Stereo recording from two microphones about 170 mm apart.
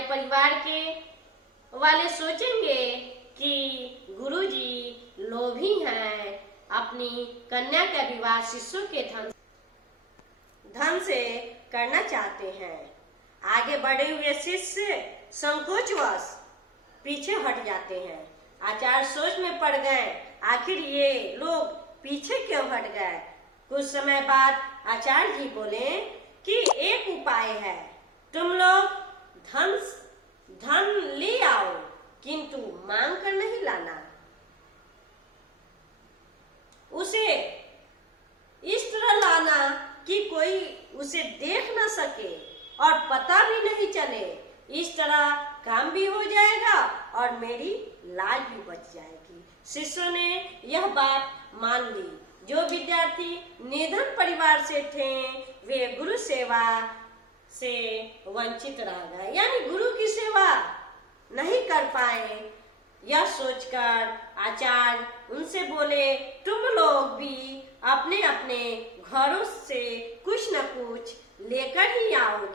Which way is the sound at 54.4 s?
15° right (ahead or behind).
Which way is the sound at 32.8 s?
25° right (ahead or behind).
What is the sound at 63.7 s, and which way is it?
A woman's voice, 25° right (ahead or behind).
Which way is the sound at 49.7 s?
25° right (ahead or behind).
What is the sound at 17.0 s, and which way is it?
A woman's voice, 20° right (ahead or behind).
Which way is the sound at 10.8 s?
15° right (ahead or behind).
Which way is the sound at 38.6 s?
25° right (ahead or behind).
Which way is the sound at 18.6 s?
25° right (ahead or behind).